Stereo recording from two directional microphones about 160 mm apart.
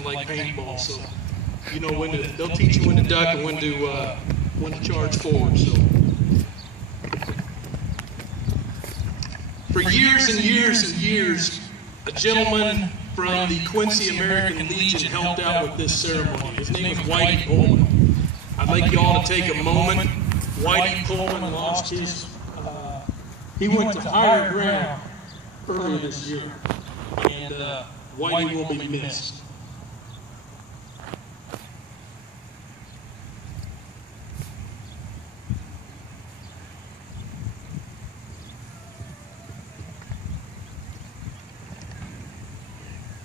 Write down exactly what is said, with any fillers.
like paintball, so you know when to, they'll teach you when to duck and when to uh, when to charge forward. So for years and years and years, a gentleman from the Quincy American Legion helped out with this ceremony. His name was Whitey Pullman. I'd like you all to take a moment. Whitey Pullman lost his. Uh, he went to higher ground earlier this year, and uh, Whitey will be missed.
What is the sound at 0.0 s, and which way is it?
Speech, 40° left (ahead or behind).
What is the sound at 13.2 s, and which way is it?
A man's voice, 45° left (ahead or behind).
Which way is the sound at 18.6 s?
45° left (ahead or behind).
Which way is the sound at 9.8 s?
45° left (ahead or behind).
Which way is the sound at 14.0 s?
30° left (ahead or behind).